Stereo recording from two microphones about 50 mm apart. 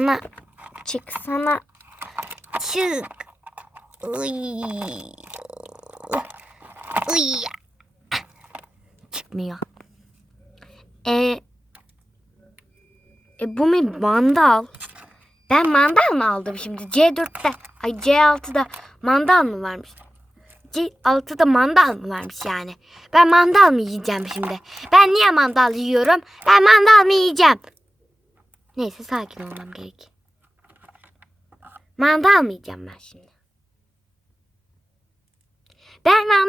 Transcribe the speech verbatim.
Çıksana. Çıksana. Çık. Iy. Iy. Çıkmıyor. E, e bu mu mandal? Ben mandal mı aldım şimdi? C dörtte, ay C altıda mandal mı varmış? C altıda mandal mı varmış yani? Ben mandal mı yiyeceğim şimdi? Ben niye mandal yiyorum? Ben mandal mı yiyeceğim? Neyse, sakin olmam gerek. Mandal mı yiyeceğim ben şimdi? Ben mandal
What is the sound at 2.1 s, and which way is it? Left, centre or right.
Keys jangling, right.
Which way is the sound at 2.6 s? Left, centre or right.
Centre.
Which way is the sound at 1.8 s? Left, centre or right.
Right.